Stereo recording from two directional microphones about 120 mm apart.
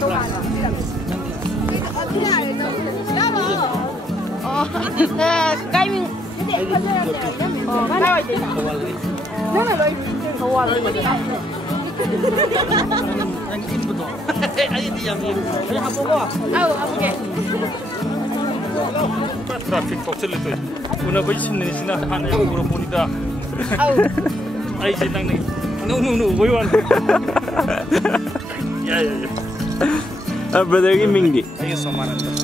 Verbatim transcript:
어, 네, 까이밍. 어, 까이밍 되나? 내가 너희 좋아하는 거잖아. yang ini betul. Ayo diam diam. Ayo apa kau? Ayo apa ke? Traffic fokus itu. Una bayi sini sini hanya yang urut pun ida. Ayo. Ayo sedang ni. No no no, bayi wan. Ya ya ya. Apa lagi minggi? Ayo sama.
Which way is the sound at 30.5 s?
10° left (ahead or behind).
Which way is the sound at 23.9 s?
10° left (ahead or behind).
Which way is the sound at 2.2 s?
35° left (ahead or behind).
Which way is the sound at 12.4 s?
35° right (ahead or behind).